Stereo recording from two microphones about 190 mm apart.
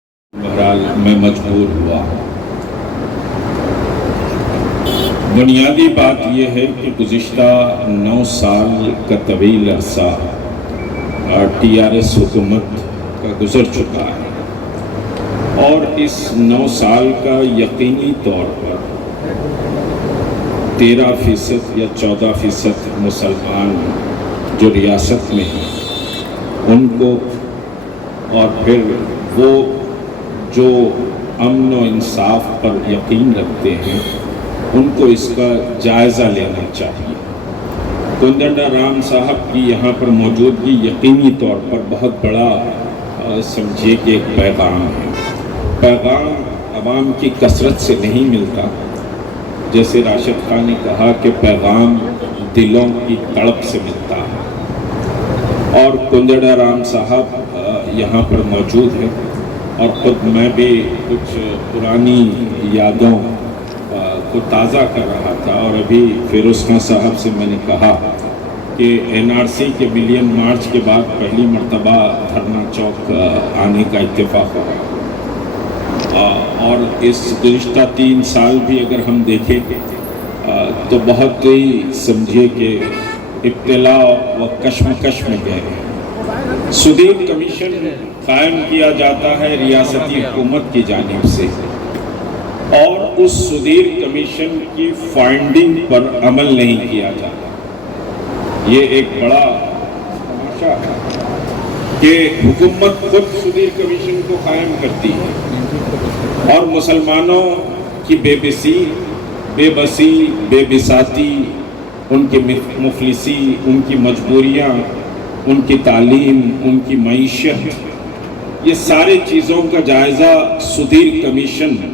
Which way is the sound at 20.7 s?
65° right (ahead or behind).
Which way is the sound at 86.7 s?
60° right (ahead or behind).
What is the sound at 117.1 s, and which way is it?
A man's voice, 60° right (ahead or behind).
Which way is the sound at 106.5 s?
60° right (ahead or behind).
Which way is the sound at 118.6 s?
60° right (ahead or behind).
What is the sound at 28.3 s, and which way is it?
Speech, 65° right (ahead or behind).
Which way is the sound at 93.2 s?
60° right (ahead or behind).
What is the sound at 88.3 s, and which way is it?
Speech, 60° right (ahead or behind).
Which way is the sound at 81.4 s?
60° right (ahead or behind).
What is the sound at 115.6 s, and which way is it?
A man's voice, 60° right (ahead or behind).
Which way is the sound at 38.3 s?
60° right (ahead or behind).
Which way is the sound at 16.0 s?
65° right (ahead or behind).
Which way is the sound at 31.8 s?
65° right (ahead or behind).